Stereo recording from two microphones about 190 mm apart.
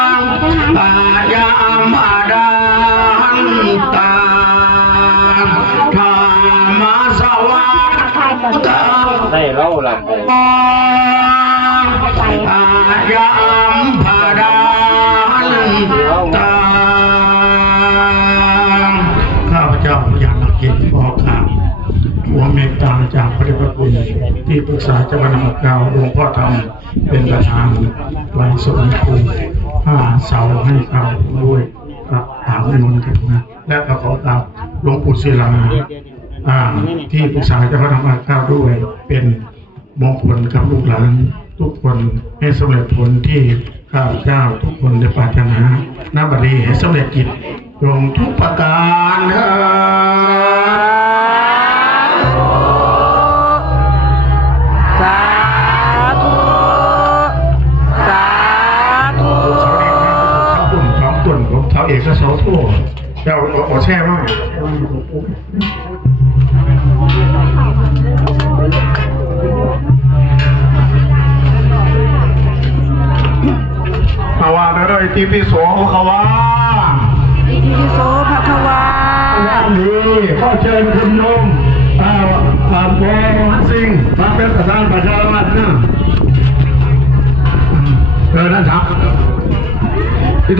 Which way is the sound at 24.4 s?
50° right (ahead or behind).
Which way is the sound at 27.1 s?
50° right (ahead or behind).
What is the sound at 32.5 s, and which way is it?
Speech, 50° right (ahead or behind).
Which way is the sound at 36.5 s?
50° right (ahead or behind).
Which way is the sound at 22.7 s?
50° right (ahead or behind).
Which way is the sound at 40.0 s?
50° right (ahead or behind).